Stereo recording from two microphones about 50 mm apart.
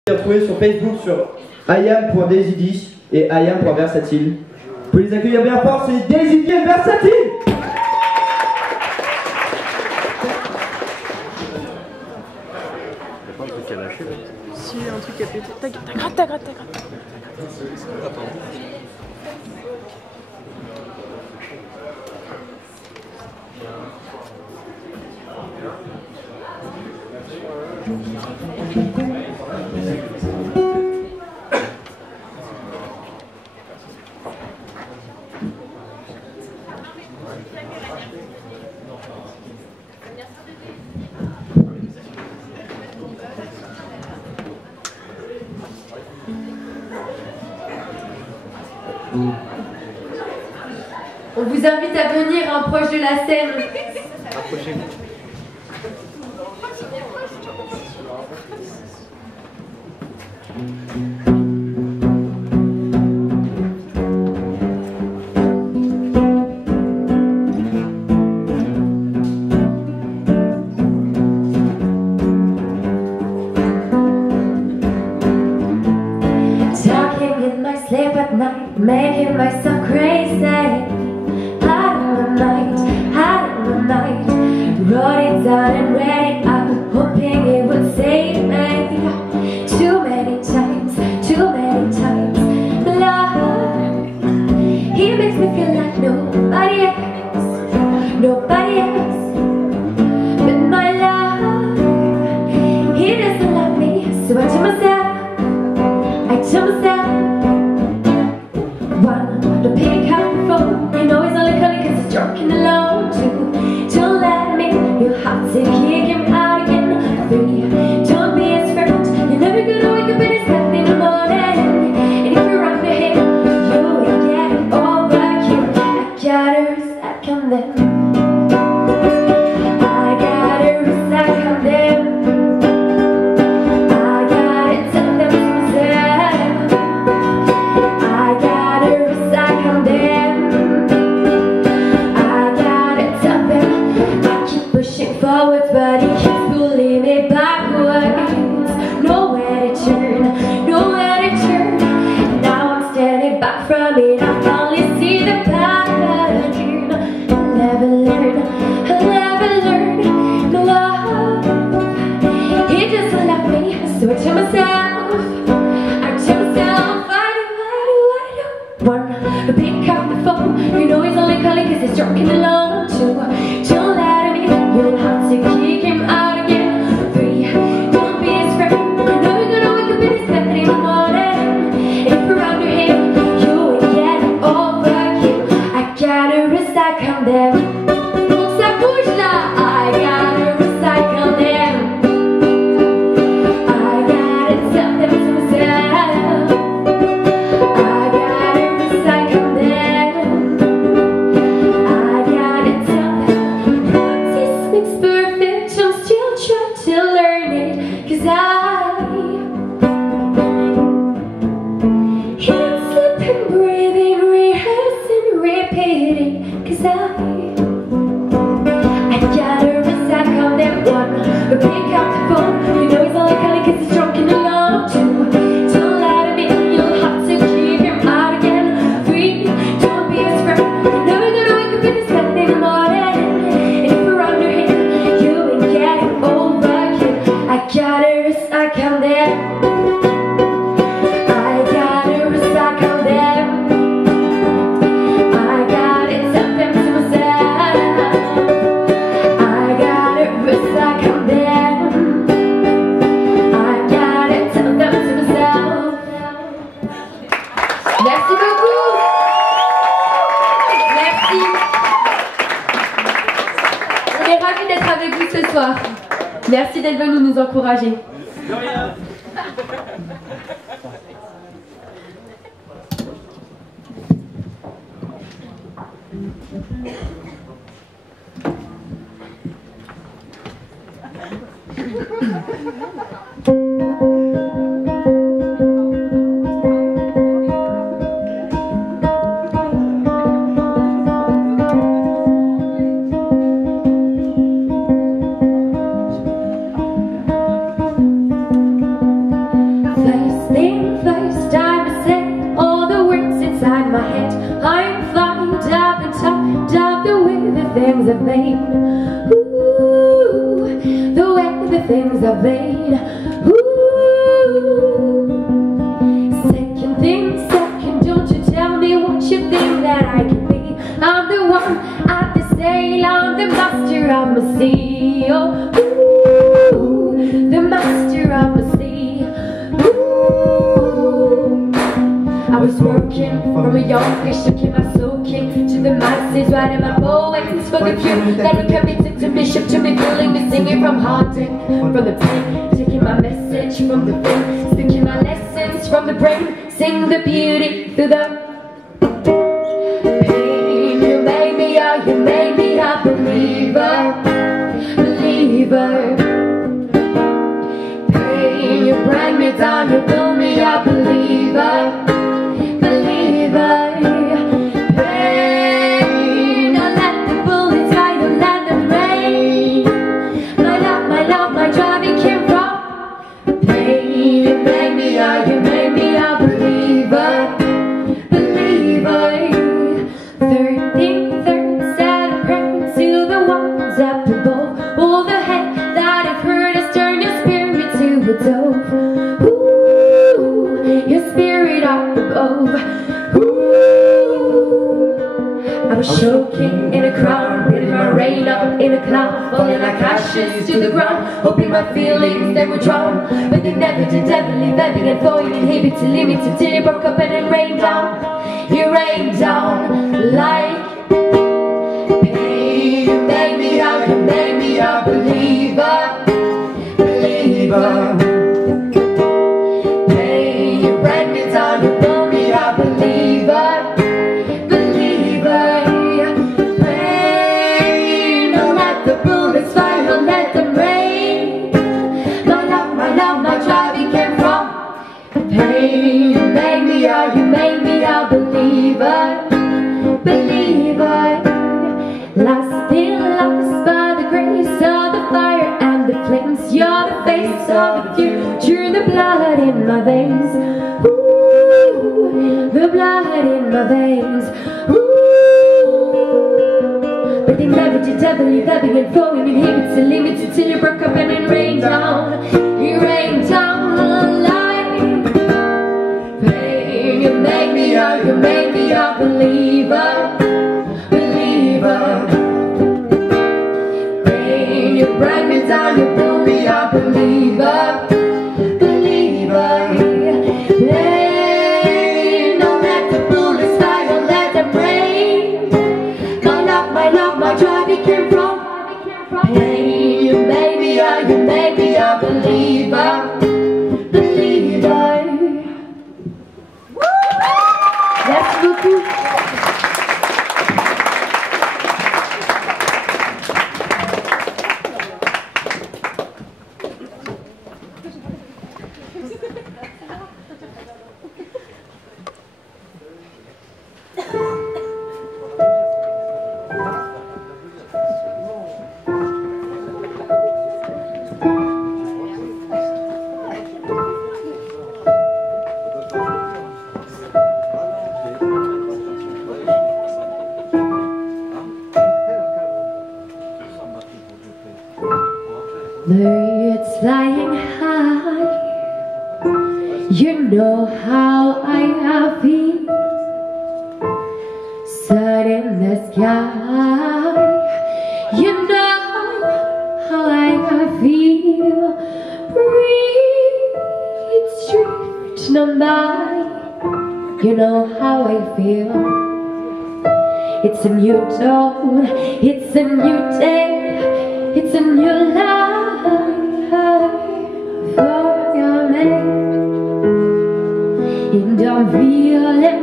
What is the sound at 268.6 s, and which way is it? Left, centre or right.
A man's voice, centre.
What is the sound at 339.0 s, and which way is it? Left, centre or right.
Music, centre.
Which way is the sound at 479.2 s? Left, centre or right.
Centre.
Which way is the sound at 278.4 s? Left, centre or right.
Right.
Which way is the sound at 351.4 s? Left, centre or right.
Right.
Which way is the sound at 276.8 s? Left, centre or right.
Right.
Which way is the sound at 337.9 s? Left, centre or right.
Centre.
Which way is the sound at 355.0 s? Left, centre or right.
Right.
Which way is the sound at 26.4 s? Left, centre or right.
Left.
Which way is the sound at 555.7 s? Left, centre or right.
Centre.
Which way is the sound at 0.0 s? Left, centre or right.
Centre.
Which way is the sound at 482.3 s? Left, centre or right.
Centre.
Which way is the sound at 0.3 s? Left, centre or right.
Centre.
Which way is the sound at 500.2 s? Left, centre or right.
Right.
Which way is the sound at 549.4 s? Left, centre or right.
Centre.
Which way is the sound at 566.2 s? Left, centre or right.
Centre.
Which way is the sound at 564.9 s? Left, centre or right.
Centre.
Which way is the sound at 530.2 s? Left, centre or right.
Centre.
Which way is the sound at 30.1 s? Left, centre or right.
Left.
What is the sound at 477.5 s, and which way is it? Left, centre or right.
Music, centre.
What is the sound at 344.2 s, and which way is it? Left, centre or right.
Music, right.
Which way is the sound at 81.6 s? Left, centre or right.
Centre.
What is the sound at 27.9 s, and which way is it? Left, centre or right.
Speech, left.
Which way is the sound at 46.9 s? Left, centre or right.
Centre.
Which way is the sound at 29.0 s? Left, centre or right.
Left.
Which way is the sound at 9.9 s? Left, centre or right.
Left.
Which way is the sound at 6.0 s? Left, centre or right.
Centre.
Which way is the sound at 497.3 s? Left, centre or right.
Right.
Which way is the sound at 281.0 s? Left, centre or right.
Centre.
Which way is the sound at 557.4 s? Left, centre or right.
Centre.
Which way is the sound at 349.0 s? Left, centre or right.
Centre.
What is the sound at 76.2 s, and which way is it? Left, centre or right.
Music, centre.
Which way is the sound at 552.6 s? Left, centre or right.
Centre.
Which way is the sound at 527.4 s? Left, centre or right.
Centre.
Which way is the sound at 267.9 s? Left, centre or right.
Right.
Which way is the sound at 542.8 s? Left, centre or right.
Centre.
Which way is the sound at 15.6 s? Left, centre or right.
Left.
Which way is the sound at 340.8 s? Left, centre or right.
Centre.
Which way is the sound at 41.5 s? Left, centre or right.
Left.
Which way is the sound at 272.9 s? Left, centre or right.
Centre.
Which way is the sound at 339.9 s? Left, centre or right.
Centre.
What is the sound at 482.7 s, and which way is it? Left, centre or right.
Music, centre.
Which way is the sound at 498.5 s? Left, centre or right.
Right.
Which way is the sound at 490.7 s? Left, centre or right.
Centre.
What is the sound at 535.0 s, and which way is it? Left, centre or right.
Music, centre.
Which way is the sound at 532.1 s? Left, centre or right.
Centre.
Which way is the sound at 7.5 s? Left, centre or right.
Left.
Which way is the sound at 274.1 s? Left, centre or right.
Centre.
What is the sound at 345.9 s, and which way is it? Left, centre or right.
Speech, centre.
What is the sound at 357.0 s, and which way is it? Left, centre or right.
Music, centre.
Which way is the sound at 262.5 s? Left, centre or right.
Left.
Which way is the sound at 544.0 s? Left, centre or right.
Centre.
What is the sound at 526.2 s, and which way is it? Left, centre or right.
Music, centre.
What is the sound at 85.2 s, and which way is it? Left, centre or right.
Music, centre.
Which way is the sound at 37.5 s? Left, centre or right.
Left.